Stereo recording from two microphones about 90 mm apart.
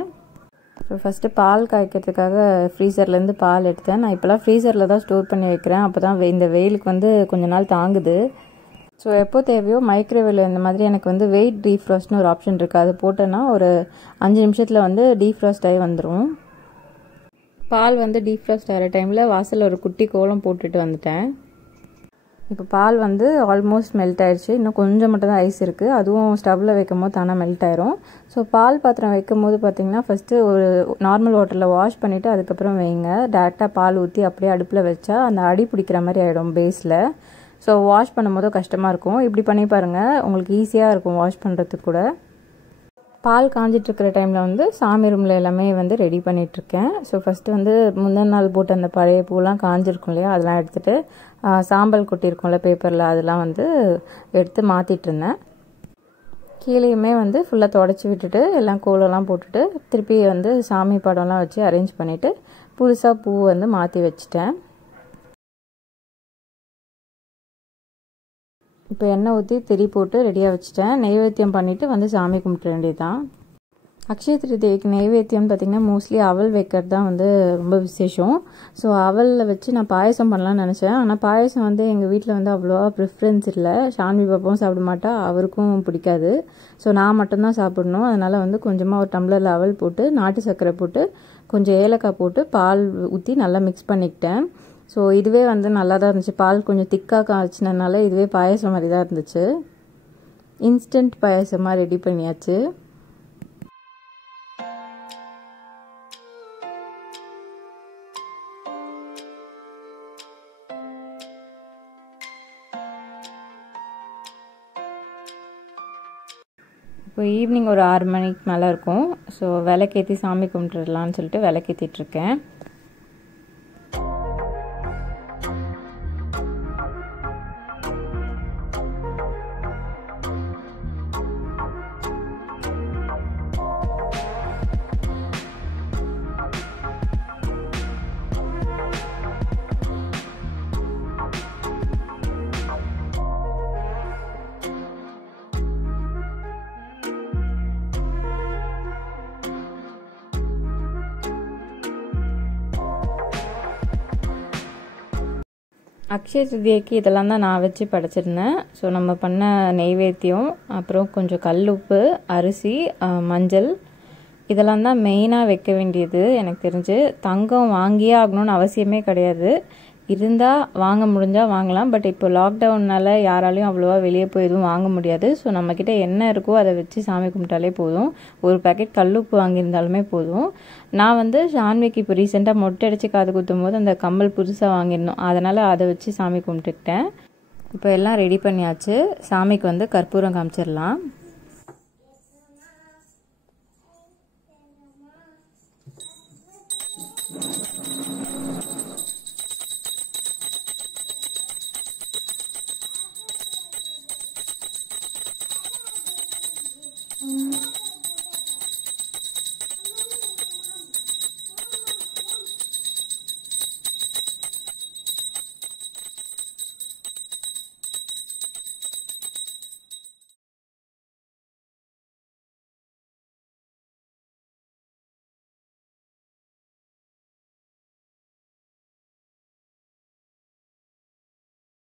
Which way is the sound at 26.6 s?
35° left (ahead or behind).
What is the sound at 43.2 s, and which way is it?
A woman's voice, 45° left (ahead or behind).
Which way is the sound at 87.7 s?
30° left (ahead or behind).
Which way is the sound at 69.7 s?
45° left (ahead or behind).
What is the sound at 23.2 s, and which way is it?
Speech, 30° left (ahead or behind).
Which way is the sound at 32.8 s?
30° left (ahead or behind).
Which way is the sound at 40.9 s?
10° left (ahead or behind).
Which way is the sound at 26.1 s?
20° left (ahead or behind).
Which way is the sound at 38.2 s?
15° left (ahead or behind).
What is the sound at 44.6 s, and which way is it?
A woman's voice, 50° left (ahead or behind).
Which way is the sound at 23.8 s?
35° left (ahead or behind).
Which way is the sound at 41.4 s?
20° left (ahead or behind).